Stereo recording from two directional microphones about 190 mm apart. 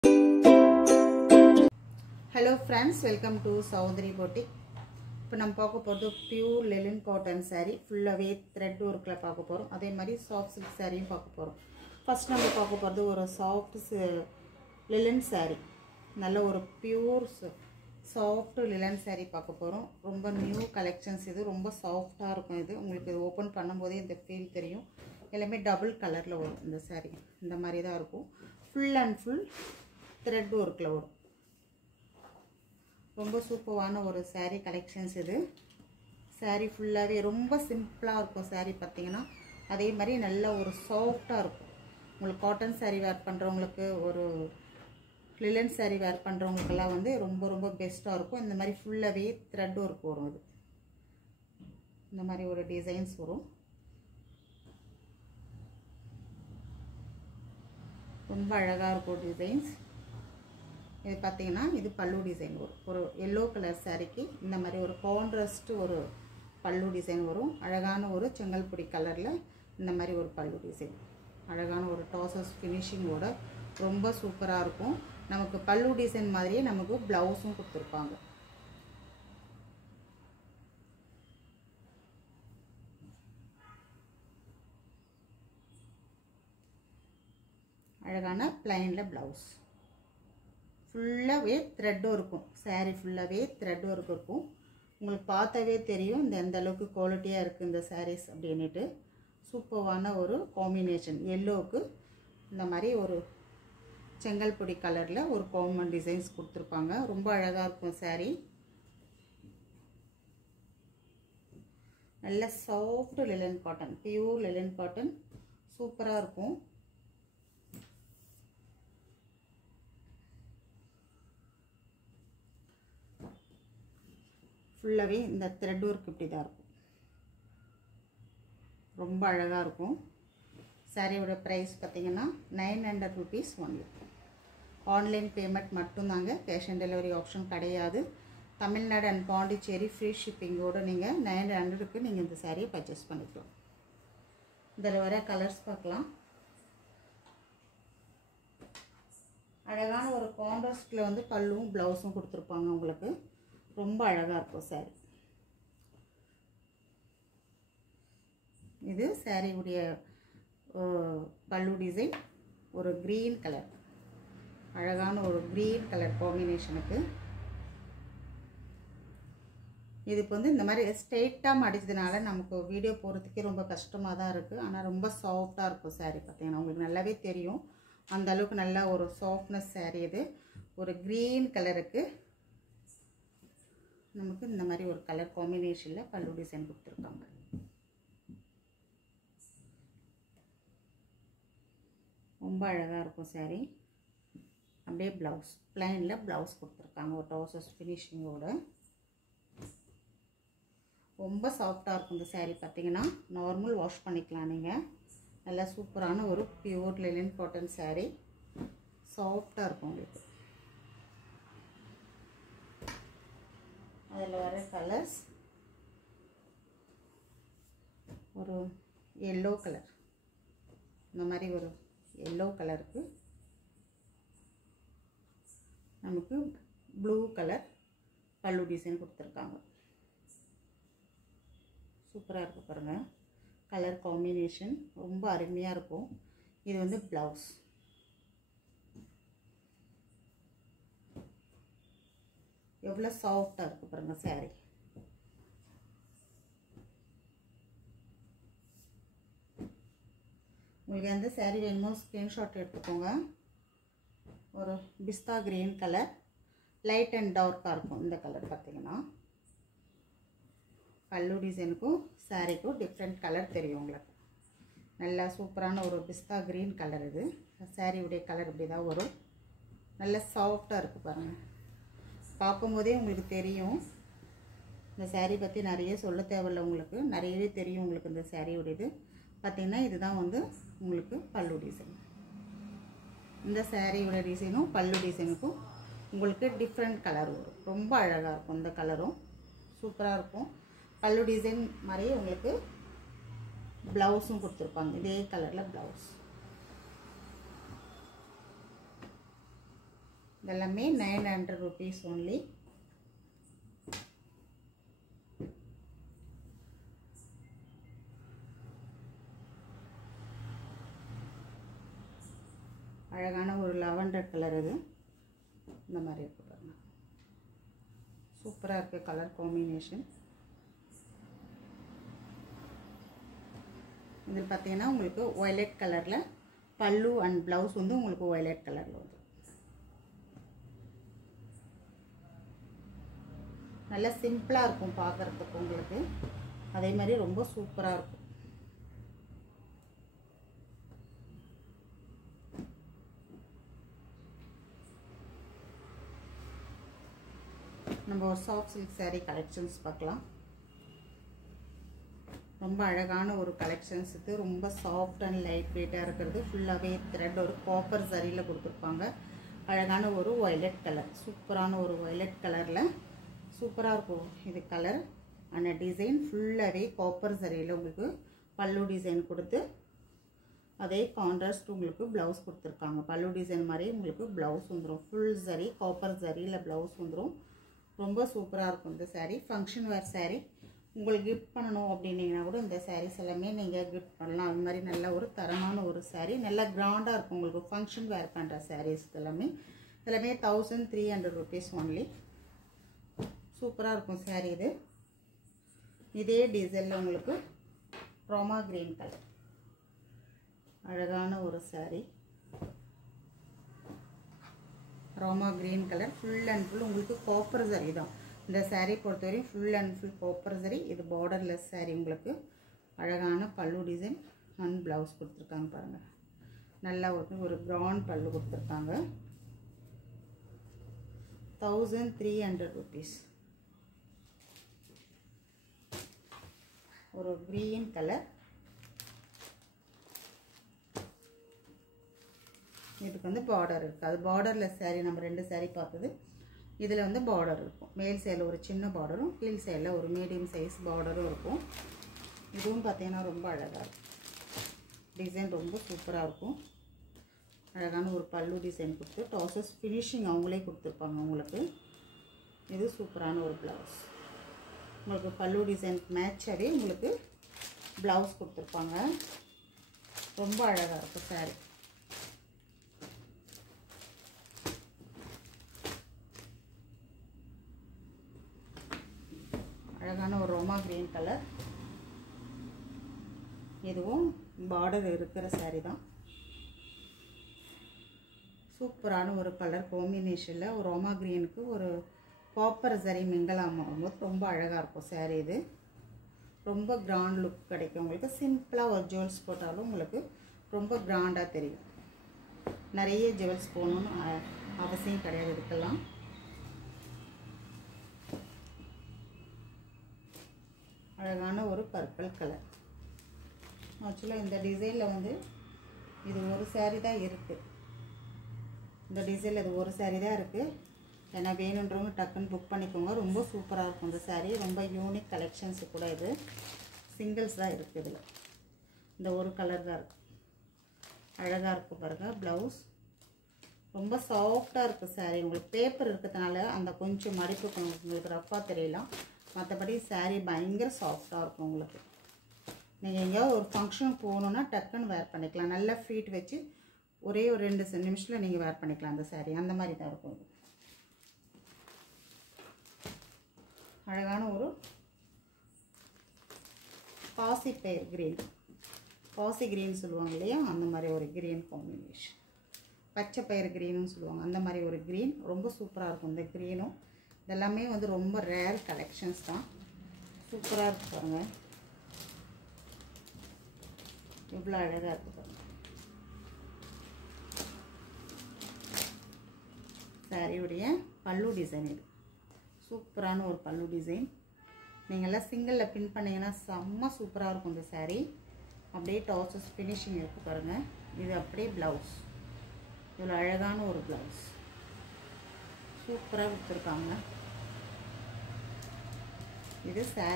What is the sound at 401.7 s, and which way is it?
Speech, 40° right (ahead or behind).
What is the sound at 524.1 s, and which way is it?
Speech, 45° right (ahead or behind).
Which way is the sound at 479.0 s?
55° right (ahead or behind).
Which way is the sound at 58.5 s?
60° right (ahead or behind).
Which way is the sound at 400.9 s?
40° right (ahead or behind).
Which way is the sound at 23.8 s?
50° right (ahead or behind).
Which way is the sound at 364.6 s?
50° right (ahead or behind).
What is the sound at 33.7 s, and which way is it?
A woman's voice, 55° right (ahead or behind).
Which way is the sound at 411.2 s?
45° right (ahead or behind).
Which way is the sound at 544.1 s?
45° right (ahead or behind).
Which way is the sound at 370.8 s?
40° right (ahead or behind).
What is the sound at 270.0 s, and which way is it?
A woman's voice, 45° right (ahead or behind).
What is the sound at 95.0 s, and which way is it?
A woman's voice, 40° right (ahead or behind).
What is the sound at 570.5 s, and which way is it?
Speech, 55° right (ahead or behind).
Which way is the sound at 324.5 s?
50° right (ahead or behind).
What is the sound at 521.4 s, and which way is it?
Speech, 50° right (ahead or behind).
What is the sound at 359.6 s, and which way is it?
A woman's voice, 45° right (ahead or behind).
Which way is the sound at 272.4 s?
50° right (ahead or behind).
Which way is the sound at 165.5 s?
50° right (ahead or behind).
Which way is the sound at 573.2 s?
55° right (ahead or behind).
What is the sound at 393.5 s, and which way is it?
A woman's voice, 45° right (ahead or behind).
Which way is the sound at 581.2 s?
55° right (ahead or behind).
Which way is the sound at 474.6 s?
40° right (ahead or behind).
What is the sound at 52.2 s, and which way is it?
Speech, 50° right (ahead or behind).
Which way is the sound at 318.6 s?
40° right (ahead or behind).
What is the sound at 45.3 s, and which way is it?
A woman's voice, 55° right (ahead or behind).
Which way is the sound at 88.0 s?
55° right (ahead or behind).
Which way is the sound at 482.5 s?
50° right (ahead or behind).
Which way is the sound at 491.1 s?
50° right (ahead or behind).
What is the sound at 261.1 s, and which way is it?
A woman's voice, 45° right (ahead or behind).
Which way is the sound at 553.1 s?
50° right (ahead or behind).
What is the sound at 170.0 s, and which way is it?
A woman's voice, 45° right (ahead or behind).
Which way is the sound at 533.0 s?
40° right (ahead or behind).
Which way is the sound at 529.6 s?
45° right (ahead or behind).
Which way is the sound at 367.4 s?
50° right (ahead or behind).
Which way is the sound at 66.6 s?
45° right (ahead or behind).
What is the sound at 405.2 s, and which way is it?
A woman's voice, 55° right (ahead or behind).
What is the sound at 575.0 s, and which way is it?
Speech, 50° right (ahead or behind).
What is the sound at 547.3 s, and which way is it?
Speech, 40° right (ahead or behind).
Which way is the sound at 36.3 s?
50° right (ahead or behind).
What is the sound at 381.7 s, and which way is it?
A woman's voice, 50° right (ahead or behind).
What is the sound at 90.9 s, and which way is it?
Speech, 50° right (ahead or behind).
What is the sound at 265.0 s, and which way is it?
A woman's voice, 45° right (ahead or behind).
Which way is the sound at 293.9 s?
40° right (ahead or behind).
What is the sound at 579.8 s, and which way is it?
Speech, 55° right (ahead or behind).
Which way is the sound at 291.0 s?
45° right (ahead or behind).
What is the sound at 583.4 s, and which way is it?
Speech, 55° right (ahead or behind).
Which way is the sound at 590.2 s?
55° right (ahead or behind).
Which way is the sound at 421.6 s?
40° right (ahead or behind).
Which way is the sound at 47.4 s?
50° right (ahead or behind).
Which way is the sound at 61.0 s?
55° right (ahead or behind).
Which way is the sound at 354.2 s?
40° right (ahead or behind).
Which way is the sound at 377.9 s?
45° right (ahead or behind).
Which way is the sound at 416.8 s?
50° right (ahead or behind).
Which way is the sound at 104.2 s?
45° right (ahead or behind).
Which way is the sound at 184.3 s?
55° right (ahead or behind).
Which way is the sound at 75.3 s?
50° right (ahead or behind).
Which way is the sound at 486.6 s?
45° right (ahead or behind).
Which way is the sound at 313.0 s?
50° right (ahead or behind).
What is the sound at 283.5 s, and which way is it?
A woman's voice, 50° right (ahead or behind).